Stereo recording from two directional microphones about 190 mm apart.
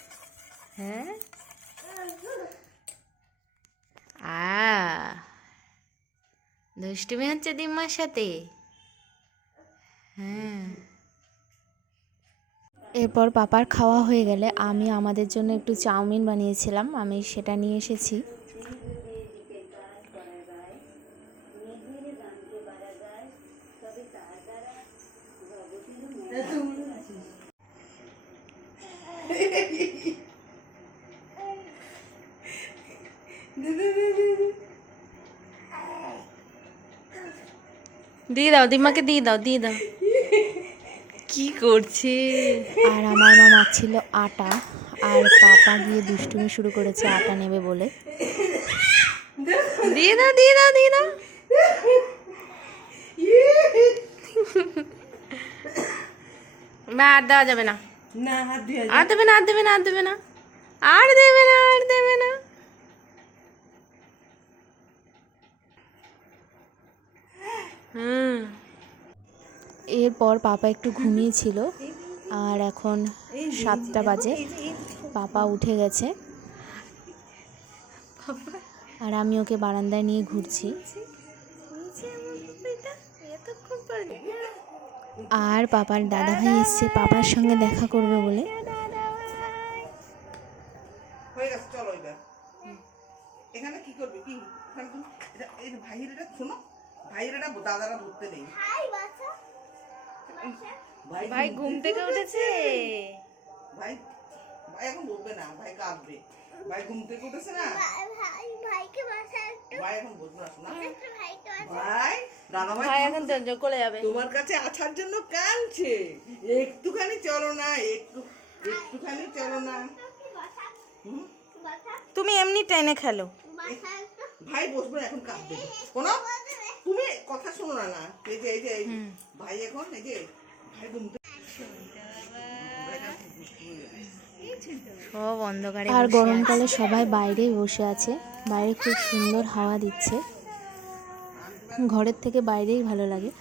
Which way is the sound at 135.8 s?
35° right (ahead or behind).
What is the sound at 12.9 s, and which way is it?
A woman's voice, 45° right (ahead or behind).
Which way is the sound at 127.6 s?
Centre (ahead or behind).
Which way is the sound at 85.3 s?
40° right (ahead or behind).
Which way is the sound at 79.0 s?
30° right (ahead or behind).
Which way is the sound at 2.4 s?
Centre (ahead or behind).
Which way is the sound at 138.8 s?
Centre (ahead or behind).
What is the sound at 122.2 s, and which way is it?
A child's voice, 15° left (ahead or behind).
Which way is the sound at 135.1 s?
10° left (ahead or behind).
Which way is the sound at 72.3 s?
35° right (ahead or behind).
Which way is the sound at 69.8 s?
35° right (ahead or behind).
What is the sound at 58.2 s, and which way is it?
A woman's voice, 55° left (ahead or behind).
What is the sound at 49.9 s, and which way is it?
A child's voice, centre (ahead or behind).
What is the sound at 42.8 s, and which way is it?
A child's voice, 40° right (ahead or behind).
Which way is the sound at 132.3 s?
45° left (ahead or behind).